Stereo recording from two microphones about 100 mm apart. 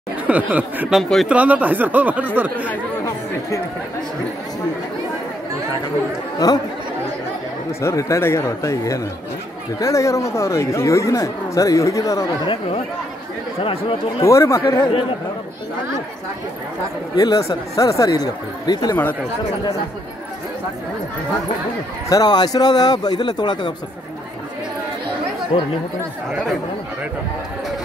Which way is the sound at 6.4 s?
40° left (ahead or behind).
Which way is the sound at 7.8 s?
30° left (ahead or behind).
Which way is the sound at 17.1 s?
40° left (ahead or behind).